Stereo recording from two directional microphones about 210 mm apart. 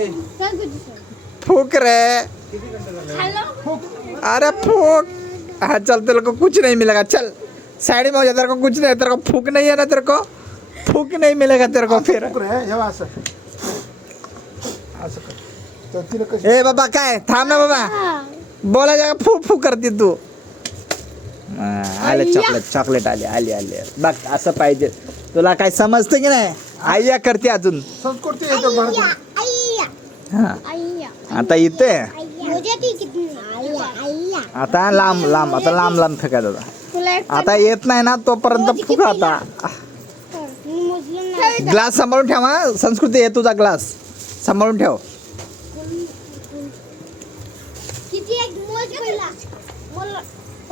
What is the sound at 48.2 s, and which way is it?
Children playing, 25° right (ahead or behind).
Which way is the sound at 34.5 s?
10° left (ahead or behind).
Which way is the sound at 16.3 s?
20° right (ahead or behind).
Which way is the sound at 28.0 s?
20° right (ahead or behind).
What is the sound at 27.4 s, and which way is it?
Speech, 10° left (ahead or behind).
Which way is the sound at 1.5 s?
Centre (ahead or behind).